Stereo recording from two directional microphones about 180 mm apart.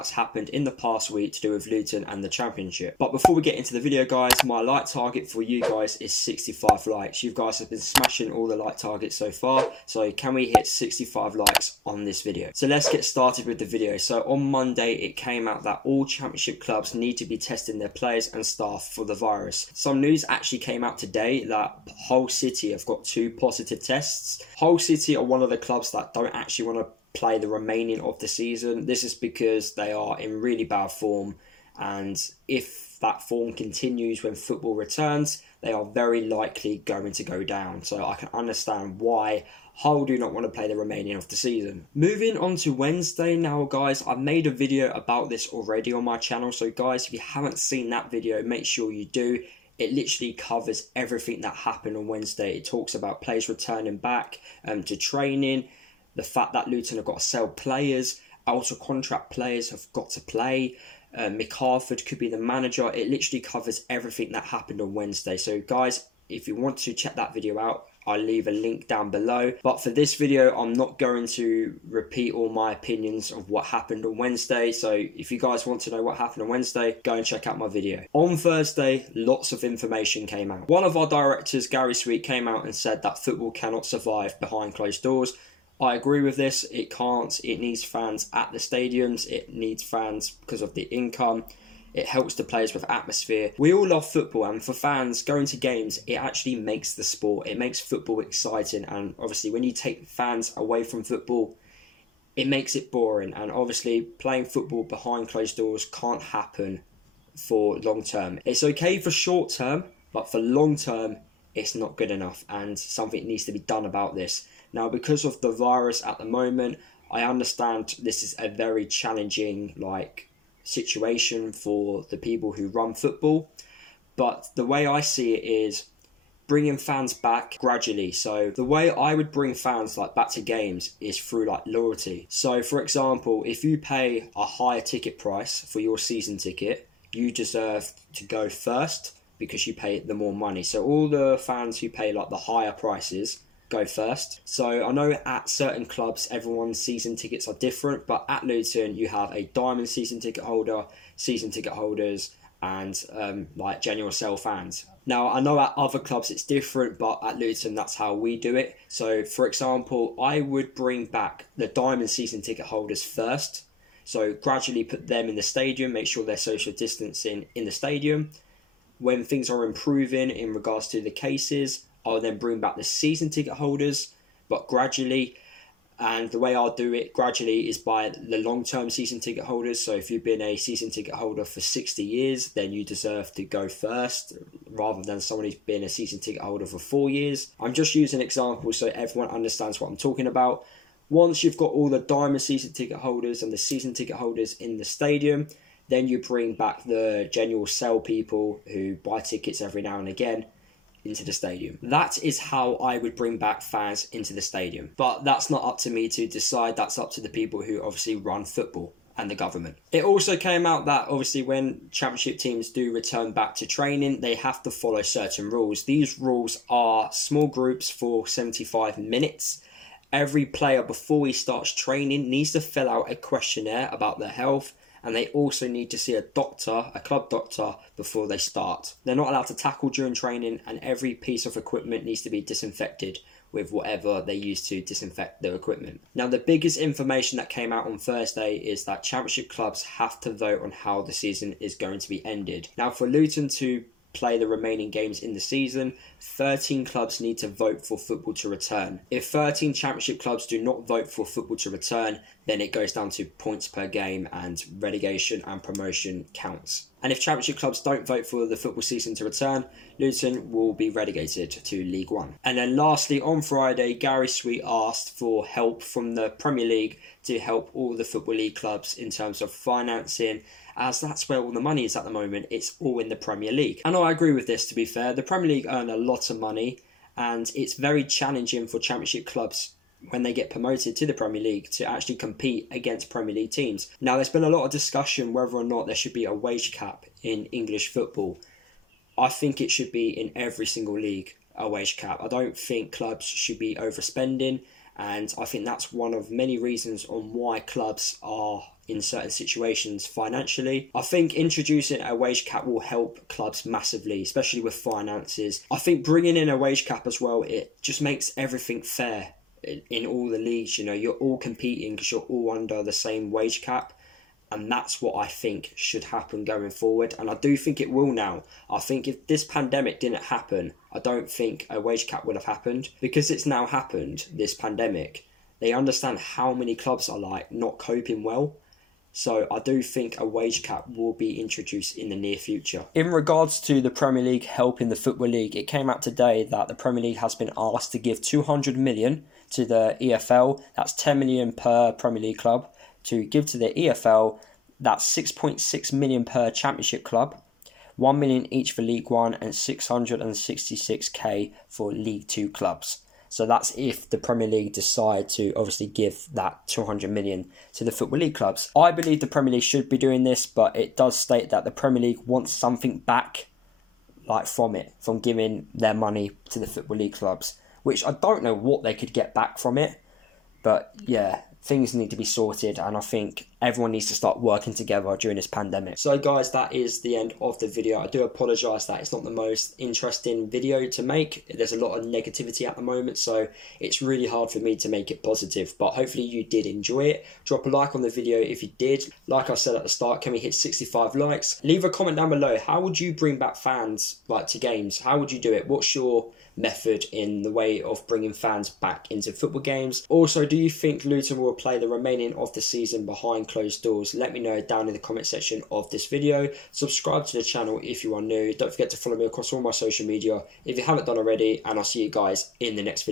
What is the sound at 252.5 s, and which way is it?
Speech, 45° left (ahead or behind).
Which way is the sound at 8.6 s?
45° left (ahead or behind).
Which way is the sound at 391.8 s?
55° left (ahead or behind).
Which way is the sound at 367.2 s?
20° left (ahead or behind).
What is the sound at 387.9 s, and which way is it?
Speech, 55° left (ahead or behind).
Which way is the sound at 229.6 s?
40° left (ahead or behind).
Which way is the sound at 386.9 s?
30° left (ahead or behind).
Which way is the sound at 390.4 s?
30° left (ahead or behind).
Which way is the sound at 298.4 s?
45° left (ahead or behind).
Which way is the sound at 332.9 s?
5° left (ahead or behind).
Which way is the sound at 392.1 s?
35° left (ahead or behind).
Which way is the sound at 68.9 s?
40° left (ahead or behind).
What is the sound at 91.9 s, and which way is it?
Speech, 45° left (ahead or behind).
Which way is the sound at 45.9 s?
45° left (ahead or behind).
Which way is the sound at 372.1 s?
10° left (ahead or behind).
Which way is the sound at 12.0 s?
40° left (ahead or behind).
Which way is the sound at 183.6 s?
45° left (ahead or behind).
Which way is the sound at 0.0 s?
40° left (ahead or behind).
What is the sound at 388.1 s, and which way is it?
Speech, 30° left (ahead or behind).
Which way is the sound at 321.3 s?
45° left (ahead or behind).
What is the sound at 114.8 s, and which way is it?
Speech, 45° left (ahead or behind).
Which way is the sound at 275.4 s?
45° left (ahead or behind).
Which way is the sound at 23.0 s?
40° left (ahead or behind).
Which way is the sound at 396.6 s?
30° left (ahead or behind).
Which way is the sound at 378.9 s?
40° left (ahead or behind).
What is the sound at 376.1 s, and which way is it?
Speech, 30° left (ahead or behind).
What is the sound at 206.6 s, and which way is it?
Speech, 40° left (ahead or behind).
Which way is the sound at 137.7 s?
45° left (ahead or behind).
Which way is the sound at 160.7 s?
40° left (ahead or behind).